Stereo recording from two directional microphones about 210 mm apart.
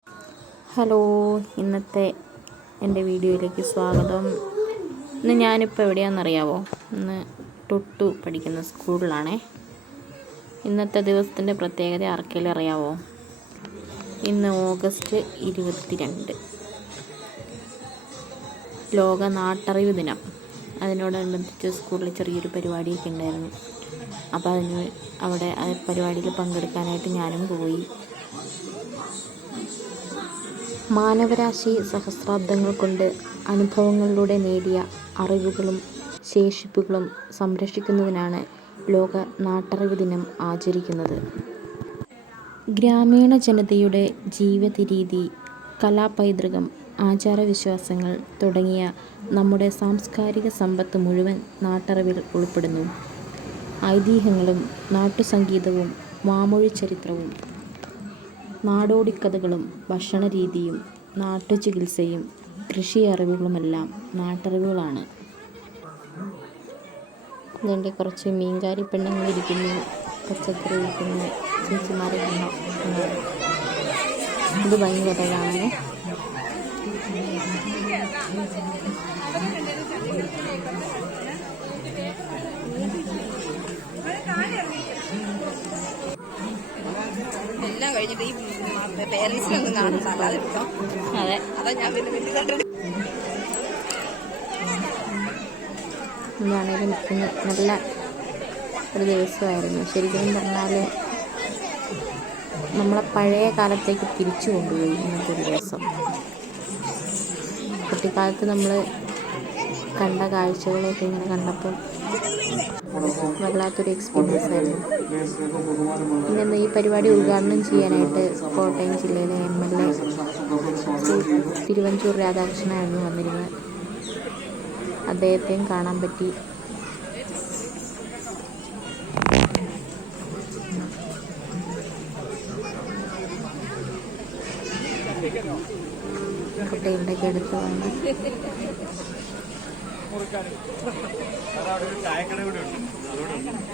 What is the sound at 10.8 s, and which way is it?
Speech, centre (ahead or behind).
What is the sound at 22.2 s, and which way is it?
Speech, centre (ahead or behind).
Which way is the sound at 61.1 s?
40° right (ahead or behind).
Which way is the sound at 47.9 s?
50° right (ahead or behind).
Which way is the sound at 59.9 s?
65° right (ahead or behind).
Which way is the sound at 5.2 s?
Centre (ahead or behind).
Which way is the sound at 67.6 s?
Centre (ahead or behind).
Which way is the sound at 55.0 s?
45° right (ahead or behind).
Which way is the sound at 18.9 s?
Centre (ahead or behind).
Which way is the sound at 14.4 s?
5° right (ahead or behind).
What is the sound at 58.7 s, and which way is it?
Speech, 35° right (ahead or behind).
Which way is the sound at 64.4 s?
30° right (ahead or behind).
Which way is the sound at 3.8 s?
5° left (ahead or behind).